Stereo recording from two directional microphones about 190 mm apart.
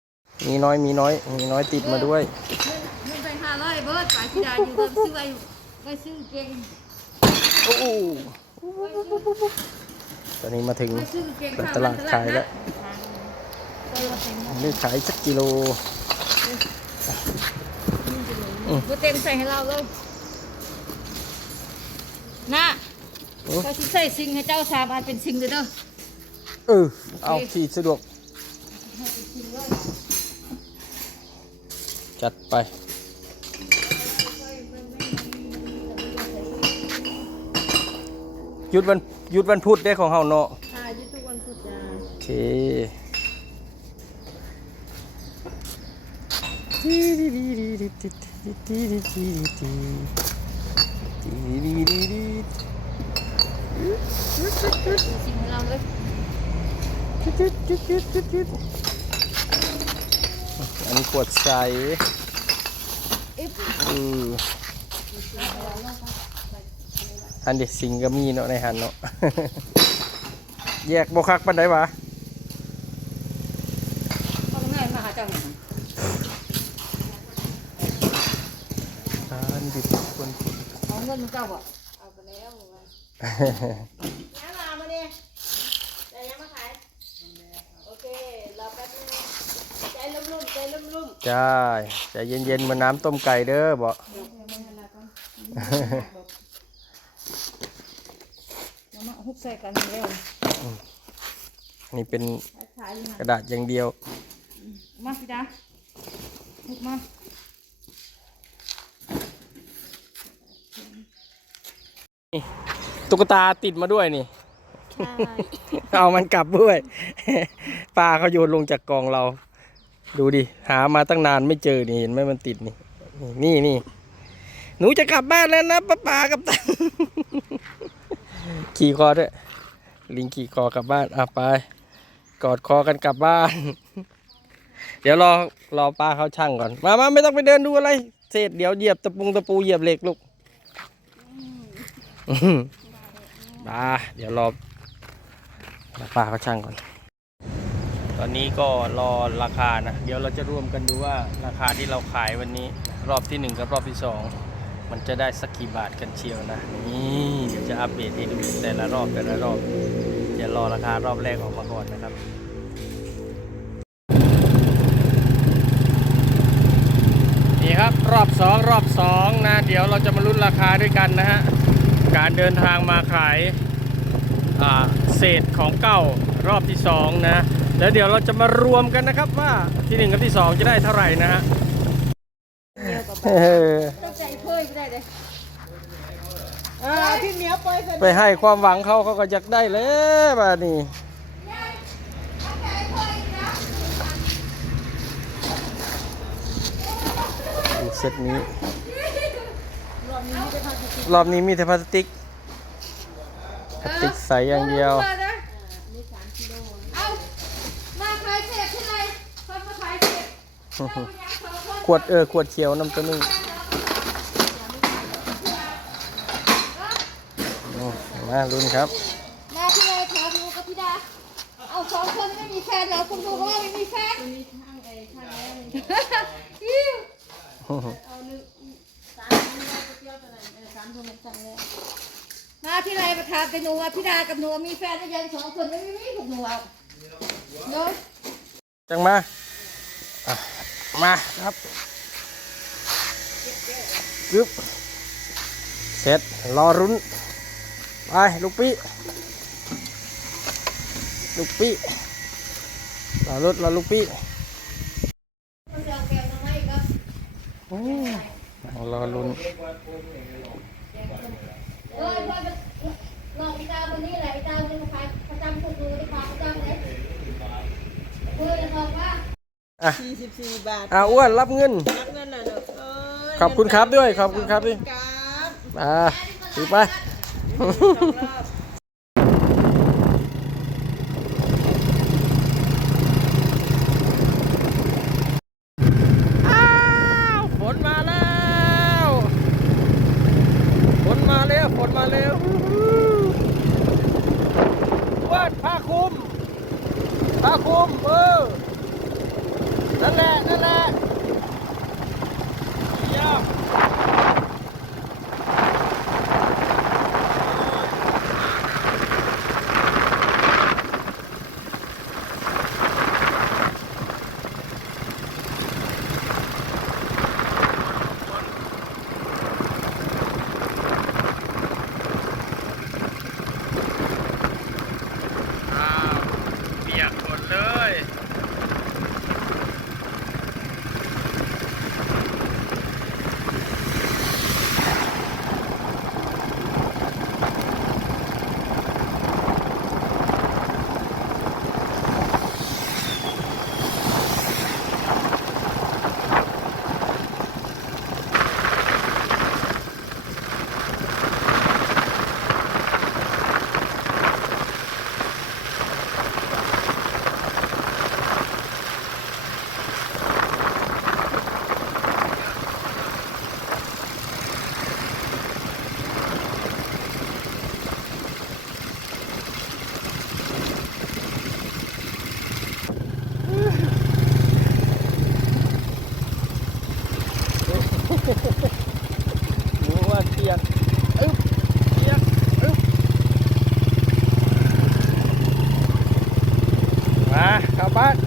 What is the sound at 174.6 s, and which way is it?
Speech, 25° right (ahead or behind).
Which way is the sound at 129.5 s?
25° right (ahead or behind).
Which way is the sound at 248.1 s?
15° left (ahead or behind).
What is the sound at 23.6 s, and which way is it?
Speech, centre (ahead or behind).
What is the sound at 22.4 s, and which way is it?
A woman's voice, centre (ahead or behind).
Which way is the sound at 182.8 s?
10° left (ahead or behind).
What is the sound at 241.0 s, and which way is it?
Speech, 10° left (ahead or behind).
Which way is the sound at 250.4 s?
15° left (ahead or behind).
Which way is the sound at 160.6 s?
5° right (ahead or behind).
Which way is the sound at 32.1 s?
25° left (ahead or behind).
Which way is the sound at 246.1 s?
15° left (ahead or behind).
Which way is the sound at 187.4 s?
20° right (ahead or behind).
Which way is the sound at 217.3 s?
5° left (ahead or behind).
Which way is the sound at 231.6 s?
15° left (ahead or behind).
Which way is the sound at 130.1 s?
Centre (ahead or behind).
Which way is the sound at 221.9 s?
15° left (ahead or behind).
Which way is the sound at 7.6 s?
Centre (ahead or behind).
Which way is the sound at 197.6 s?
10° left (ahead or behind).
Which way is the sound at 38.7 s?
Centre (ahead or behind).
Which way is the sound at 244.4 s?
15° left (ahead or behind).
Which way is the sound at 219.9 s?
20° left (ahead or behind).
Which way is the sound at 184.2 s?
25° left (ahead or behind).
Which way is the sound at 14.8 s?
15° left (ahead or behind).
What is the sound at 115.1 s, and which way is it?
A man's voice, 10° left (ahead or behind).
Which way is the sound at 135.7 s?
20° left (ahead or behind).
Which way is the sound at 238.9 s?
10° left (ahead or behind).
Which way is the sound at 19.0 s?
5° right (ahead or behind).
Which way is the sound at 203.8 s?
Centre (ahead or behind).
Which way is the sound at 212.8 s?
Centre (ahead or behind).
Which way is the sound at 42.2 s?
20° left (ahead or behind).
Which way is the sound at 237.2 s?
20° left (ahead or behind).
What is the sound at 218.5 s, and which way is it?
Speech, 15° left (ahead or behind).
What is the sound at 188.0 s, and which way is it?
Speech, 15° left (ahead or behind).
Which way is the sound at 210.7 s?
10° left (ahead or behind).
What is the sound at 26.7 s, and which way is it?
Speech, 15° left (ahead or behind).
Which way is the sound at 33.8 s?
40° left (ahead or behind).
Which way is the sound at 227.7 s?
Centre (ahead or behind).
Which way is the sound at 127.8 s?
20° left (ahead or behind).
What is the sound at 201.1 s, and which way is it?
Speech, 10° left (ahead or behind).